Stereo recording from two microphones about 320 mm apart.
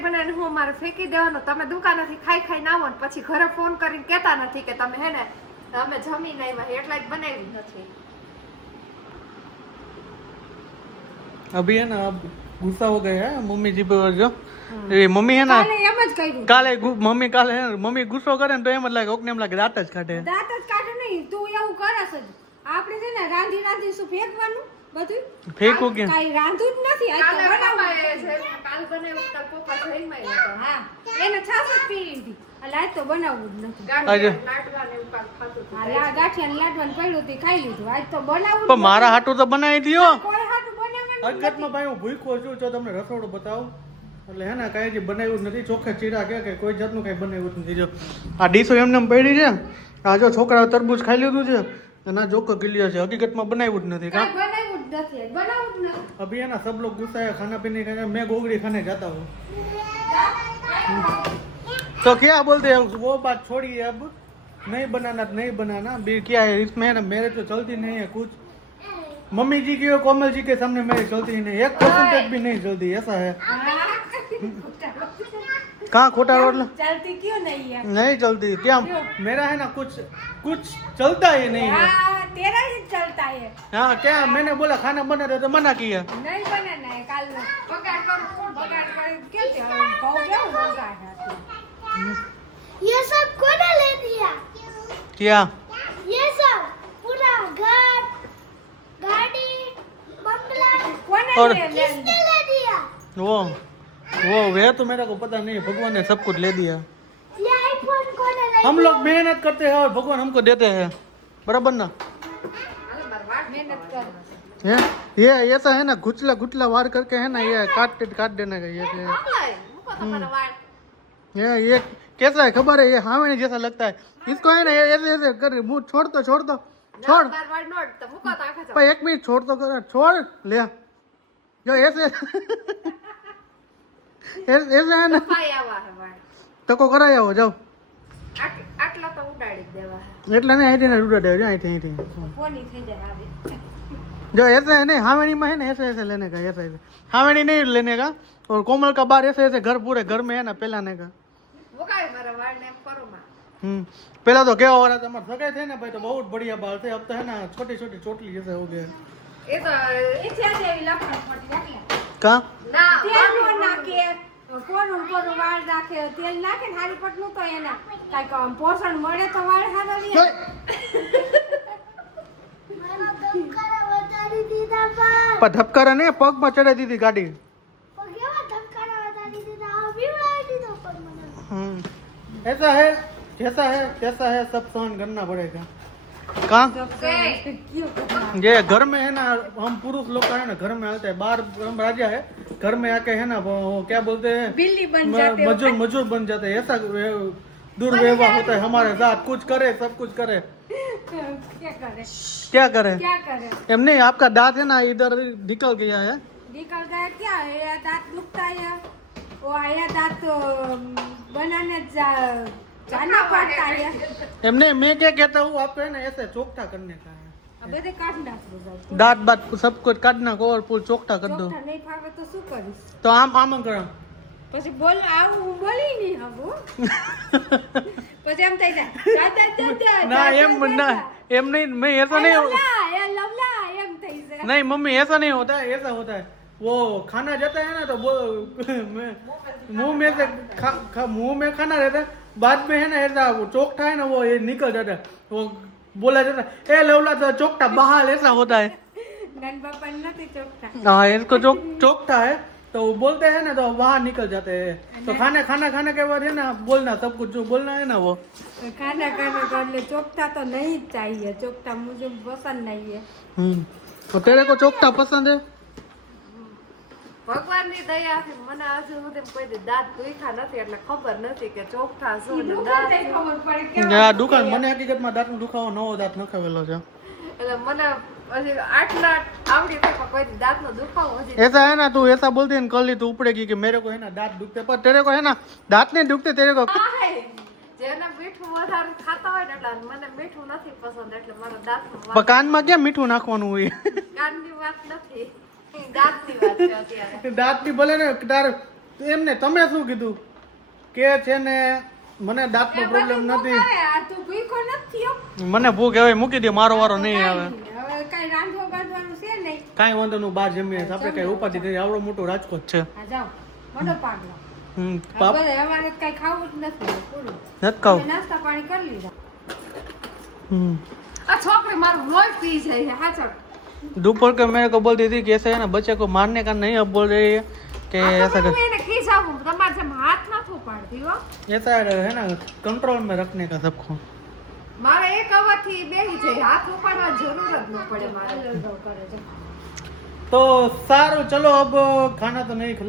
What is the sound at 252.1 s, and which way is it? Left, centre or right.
Speech, centre.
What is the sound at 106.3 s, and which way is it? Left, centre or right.
Speech, centre.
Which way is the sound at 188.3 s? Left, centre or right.
Centre.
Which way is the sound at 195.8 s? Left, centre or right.
Centre.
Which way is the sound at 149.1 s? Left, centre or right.
Centre.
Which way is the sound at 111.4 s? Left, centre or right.
Centre.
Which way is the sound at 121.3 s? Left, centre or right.
Centre.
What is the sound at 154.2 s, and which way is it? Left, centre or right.
Speech, centre.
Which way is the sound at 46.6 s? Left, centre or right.
Right.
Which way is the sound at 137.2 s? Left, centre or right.
Centre.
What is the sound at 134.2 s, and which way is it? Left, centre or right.
Speech, centre.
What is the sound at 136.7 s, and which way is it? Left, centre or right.
Speech, centre.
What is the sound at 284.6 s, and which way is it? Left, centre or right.
Speech, right.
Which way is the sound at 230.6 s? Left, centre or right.
Centre.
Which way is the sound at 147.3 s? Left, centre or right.
Centre.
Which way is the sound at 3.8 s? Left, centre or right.
Centre.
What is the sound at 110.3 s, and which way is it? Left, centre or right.
Speech, right.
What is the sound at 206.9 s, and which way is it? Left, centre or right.
Speech, centre.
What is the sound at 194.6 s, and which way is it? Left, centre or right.
Speech, left.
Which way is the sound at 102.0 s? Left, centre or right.
Centre.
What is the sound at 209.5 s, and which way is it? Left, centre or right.
Speech, centre.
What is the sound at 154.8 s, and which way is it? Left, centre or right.
A man's voice, right.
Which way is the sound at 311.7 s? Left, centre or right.
Centre.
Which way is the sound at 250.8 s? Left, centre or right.
Centre.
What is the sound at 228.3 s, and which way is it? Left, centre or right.
A woman's voice, left.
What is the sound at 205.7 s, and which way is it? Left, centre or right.
A man's voice, centre.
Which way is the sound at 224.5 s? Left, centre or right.
Left.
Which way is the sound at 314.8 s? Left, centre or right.
Centre.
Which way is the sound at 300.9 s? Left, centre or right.
Centre.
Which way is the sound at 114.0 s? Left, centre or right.
Centre.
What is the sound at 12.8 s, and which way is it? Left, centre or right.
A woman's voice, centre.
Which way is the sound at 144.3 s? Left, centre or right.
Centre.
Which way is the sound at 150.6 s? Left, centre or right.
Centre.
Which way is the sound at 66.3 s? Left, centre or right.
Centre.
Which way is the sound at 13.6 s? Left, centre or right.
Right.